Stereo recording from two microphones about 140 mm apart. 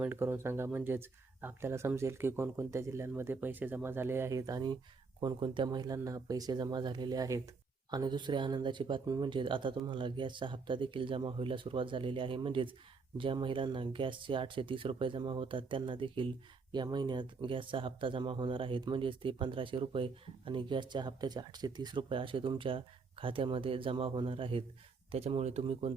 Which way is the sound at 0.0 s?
15° right (ahead or behind).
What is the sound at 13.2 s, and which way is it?
Speech, 35° right (ahead or behind).